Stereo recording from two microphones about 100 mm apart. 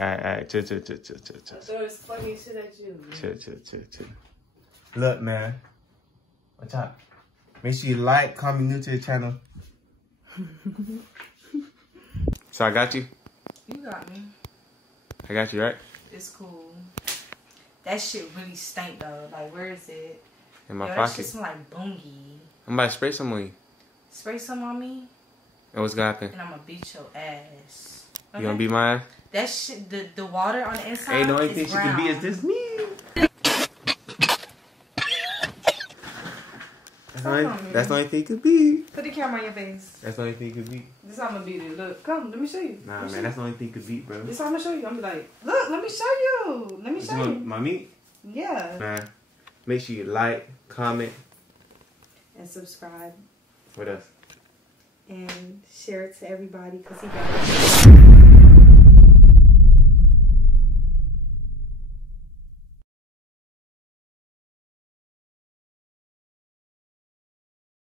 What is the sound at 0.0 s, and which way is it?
Speech, centre (ahead or behind).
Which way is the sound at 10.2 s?
30° right (ahead or behind).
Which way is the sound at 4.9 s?
30° right (ahead or behind).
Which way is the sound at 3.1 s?
5° right (ahead or behind).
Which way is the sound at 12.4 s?
20° left (ahead or behind).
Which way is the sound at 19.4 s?
5° left (ahead or behind).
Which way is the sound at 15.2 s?
15° left (ahead or behind).